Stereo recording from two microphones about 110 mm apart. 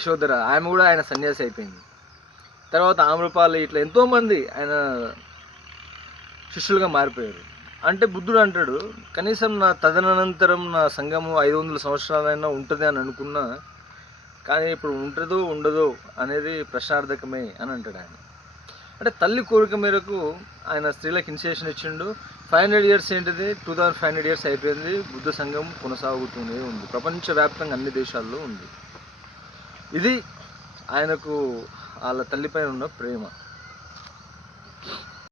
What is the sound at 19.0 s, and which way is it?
Speech, 55° right (ahead or behind).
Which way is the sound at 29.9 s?
55° right (ahead or behind).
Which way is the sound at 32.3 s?
55° right (ahead or behind).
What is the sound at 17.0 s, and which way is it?
Speech, 35° right (ahead or behind).